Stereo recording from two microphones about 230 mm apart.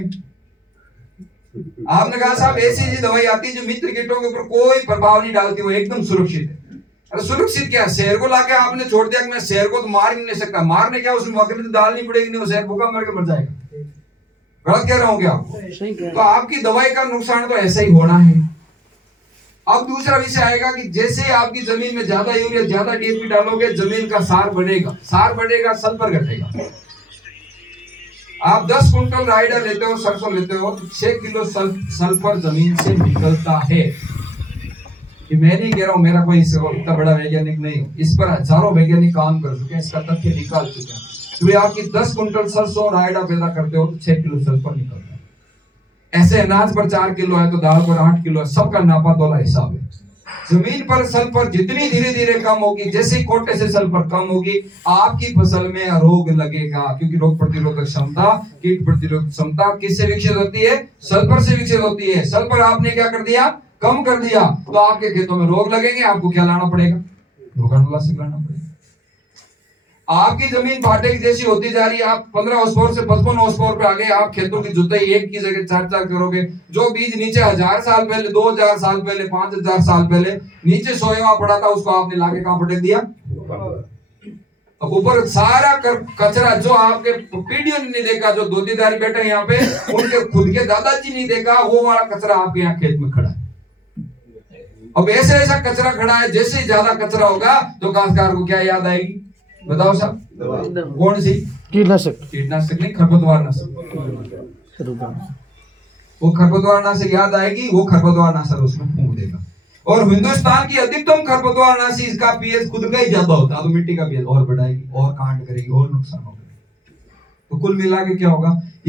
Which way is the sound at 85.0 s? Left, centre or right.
Centre.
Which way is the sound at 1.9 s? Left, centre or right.
Centre.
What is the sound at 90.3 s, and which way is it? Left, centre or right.
Speech, centre.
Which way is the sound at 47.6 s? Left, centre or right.
Centre.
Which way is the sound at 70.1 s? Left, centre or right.
Centre.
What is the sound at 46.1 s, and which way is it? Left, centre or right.
A man's voice, centre.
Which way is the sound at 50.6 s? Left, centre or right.
Centre.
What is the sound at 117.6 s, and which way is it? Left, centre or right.
Speech, centre.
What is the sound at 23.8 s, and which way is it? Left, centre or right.
A man's voice, centre.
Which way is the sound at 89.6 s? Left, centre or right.
Centre.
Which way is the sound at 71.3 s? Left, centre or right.
Centre.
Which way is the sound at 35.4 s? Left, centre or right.
Centre.